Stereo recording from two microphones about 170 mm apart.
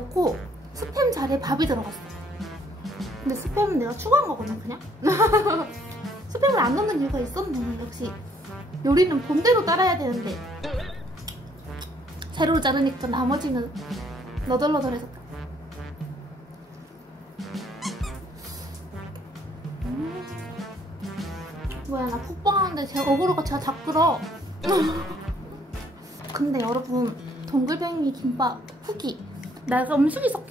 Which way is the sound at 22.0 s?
25° right (ahead or behind).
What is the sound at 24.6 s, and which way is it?
Music, centre (ahead or behind).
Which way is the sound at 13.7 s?
Centre (ahead or behind).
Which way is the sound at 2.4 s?
Centre (ahead or behind).